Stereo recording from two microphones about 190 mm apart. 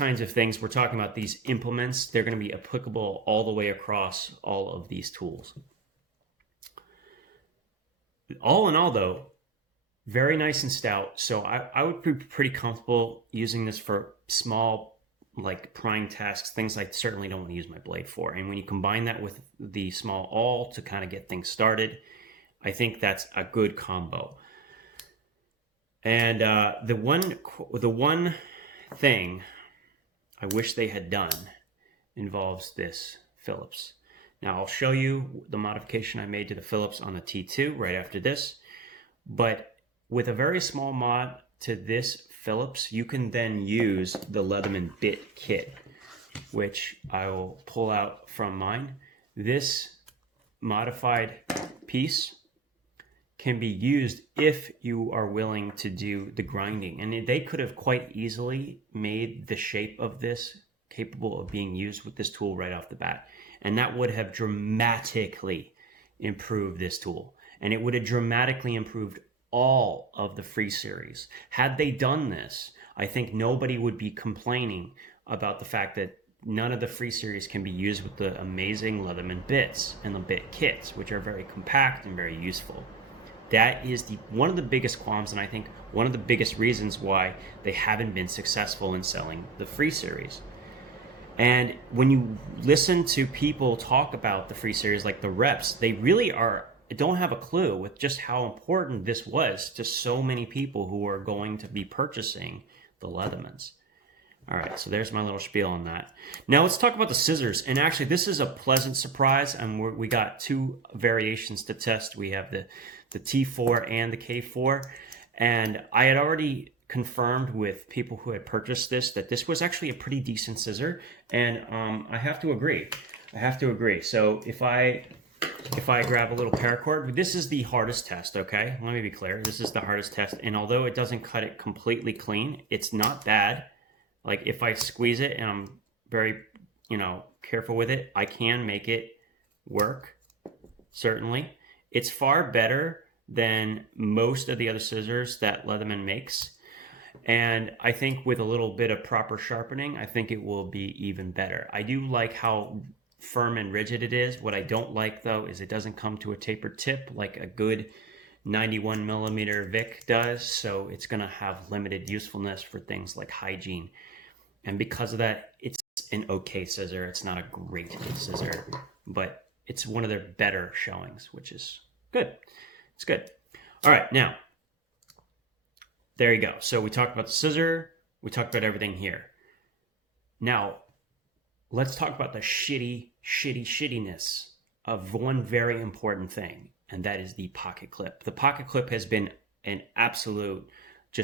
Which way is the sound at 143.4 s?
50° right (ahead or behind).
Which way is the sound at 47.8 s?
50° right (ahead or behind).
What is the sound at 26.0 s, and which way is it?
Speech, 55° right (ahead or behind).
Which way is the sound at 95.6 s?
50° right (ahead or behind).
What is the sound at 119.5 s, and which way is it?
Speech, 55° right (ahead or behind).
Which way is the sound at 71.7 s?
50° right (ahead or behind).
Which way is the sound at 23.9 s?
50° right (ahead or behind).